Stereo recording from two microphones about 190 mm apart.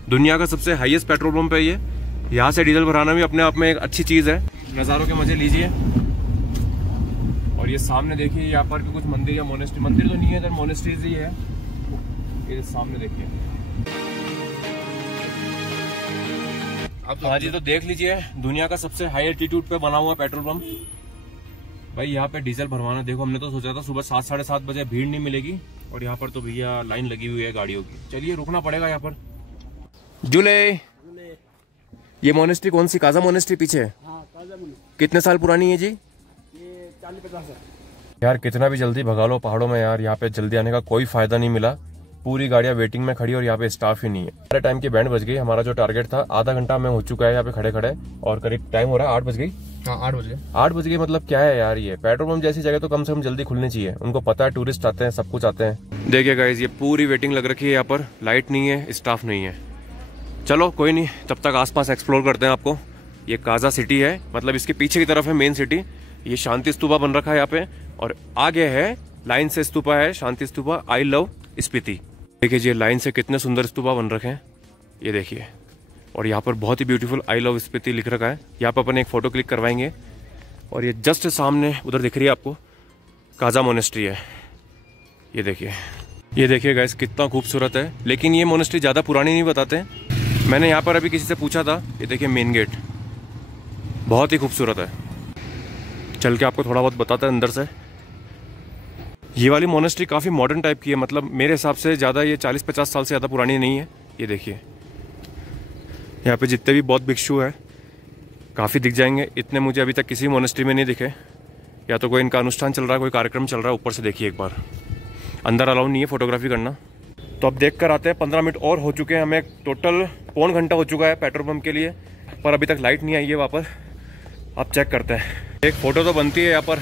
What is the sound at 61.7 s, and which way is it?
Speech, 15° right (ahead or behind).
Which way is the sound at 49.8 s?
20° right (ahead or behind).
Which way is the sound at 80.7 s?
15° right (ahead or behind).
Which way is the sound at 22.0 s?
35° left (ahead or behind).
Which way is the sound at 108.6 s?
10° right (ahead or behind).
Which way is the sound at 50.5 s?
5° left (ahead or behind).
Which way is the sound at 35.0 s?
55° left (ahead or behind).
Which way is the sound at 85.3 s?
10° left (ahead or behind).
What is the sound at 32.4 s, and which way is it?
Speech, 55° left (ahead or behind).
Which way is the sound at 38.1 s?
Centre (ahead or behind).